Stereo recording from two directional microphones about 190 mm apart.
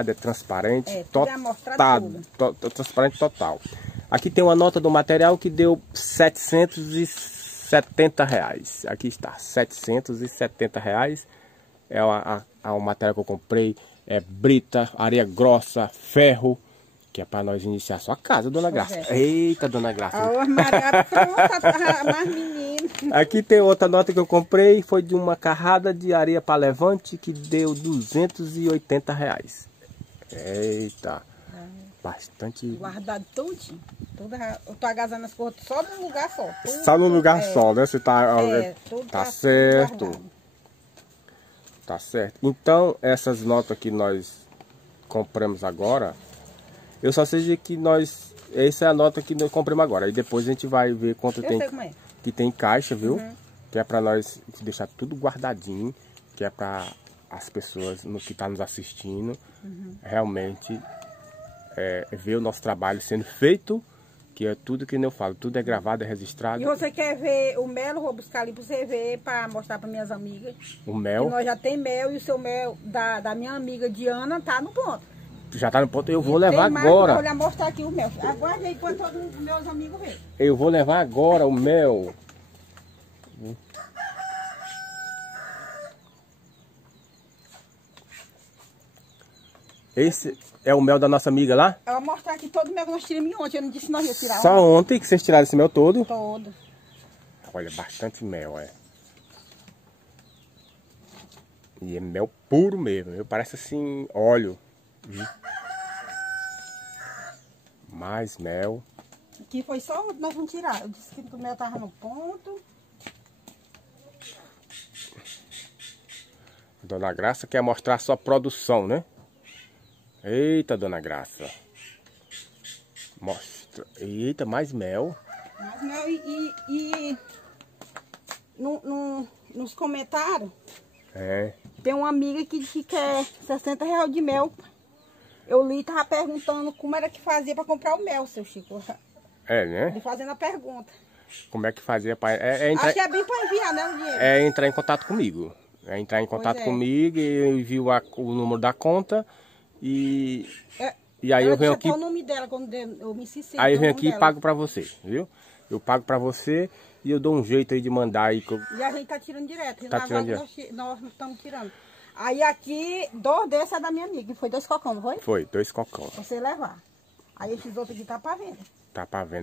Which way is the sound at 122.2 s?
45° left (ahead or behind).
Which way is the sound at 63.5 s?
10° left (ahead or behind).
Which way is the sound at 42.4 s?
20° left (ahead or behind).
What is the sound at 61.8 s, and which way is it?
Speech, 10° left (ahead or behind).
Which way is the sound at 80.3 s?
20° left (ahead or behind).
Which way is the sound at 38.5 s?
Centre (ahead or behind).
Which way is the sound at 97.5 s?
5° left (ahead or behind).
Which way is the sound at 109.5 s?
35° right (ahead or behind).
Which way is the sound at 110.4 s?
20° right (ahead or behind).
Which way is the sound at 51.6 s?
10° left (ahead or behind).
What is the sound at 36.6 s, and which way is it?
Speech, 20° left (ahead or behind).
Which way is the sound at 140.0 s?
10° right (ahead or behind).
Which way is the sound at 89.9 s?
10° left (ahead or behind).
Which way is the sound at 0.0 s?
15° left (ahead or behind).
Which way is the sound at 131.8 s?
5° right (ahead or behind).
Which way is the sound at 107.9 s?
10° left (ahead or behind).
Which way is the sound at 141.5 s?
5° left (ahead or behind).